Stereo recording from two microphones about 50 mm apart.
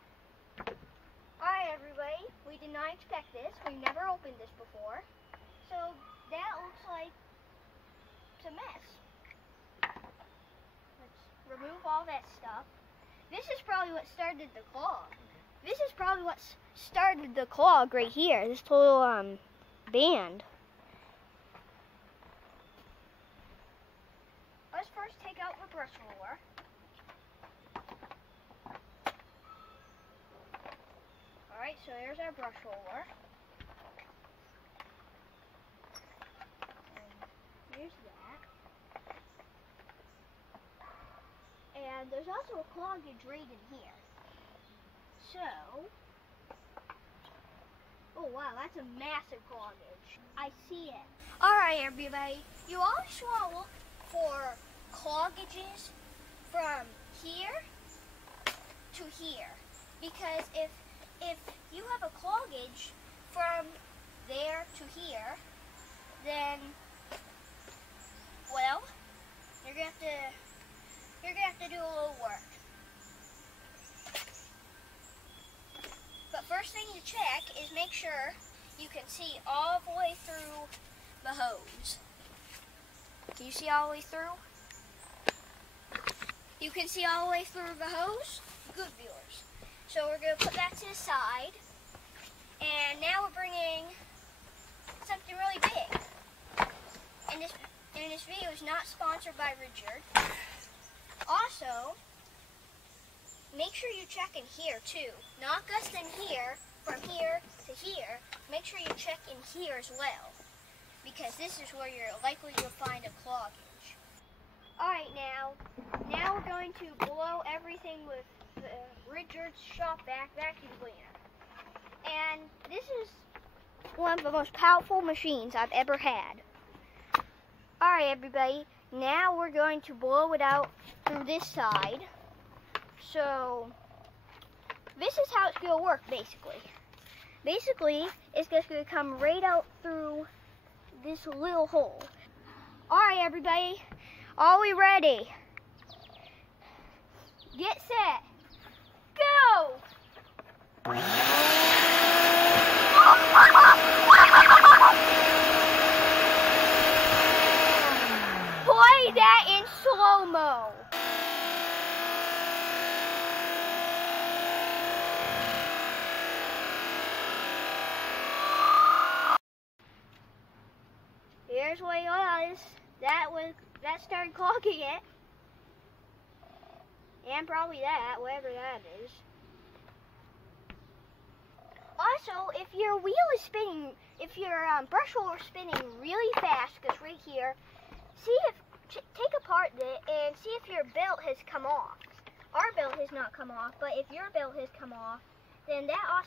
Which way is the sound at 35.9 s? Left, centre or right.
Centre.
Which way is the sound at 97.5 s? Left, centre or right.
Centre.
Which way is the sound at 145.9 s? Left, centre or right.
Centre.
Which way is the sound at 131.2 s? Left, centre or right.
Centre.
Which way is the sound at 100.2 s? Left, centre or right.
Centre.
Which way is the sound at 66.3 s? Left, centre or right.
Centre.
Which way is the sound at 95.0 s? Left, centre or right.
Centre.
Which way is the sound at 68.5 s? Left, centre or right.
Centre.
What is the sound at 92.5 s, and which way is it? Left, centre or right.
Speech, centre.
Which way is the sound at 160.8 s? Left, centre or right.
Centre.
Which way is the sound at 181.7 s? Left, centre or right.
Centre.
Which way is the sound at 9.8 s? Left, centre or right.
Centre.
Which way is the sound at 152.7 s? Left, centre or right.
Centre.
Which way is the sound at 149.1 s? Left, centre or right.
Centre.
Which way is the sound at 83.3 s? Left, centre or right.
Centre.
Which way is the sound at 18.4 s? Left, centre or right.
Centre.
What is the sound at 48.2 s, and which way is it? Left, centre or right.
A child's voice, centre.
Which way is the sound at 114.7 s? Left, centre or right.
Centre.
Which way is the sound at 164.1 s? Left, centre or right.
Centre.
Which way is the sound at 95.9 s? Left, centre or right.
Right.